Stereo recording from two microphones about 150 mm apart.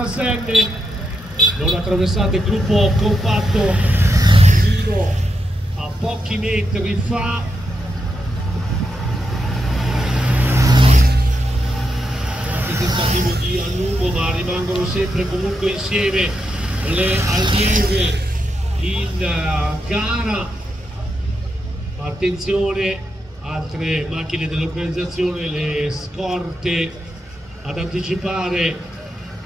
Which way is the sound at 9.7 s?
Centre (ahead or behind).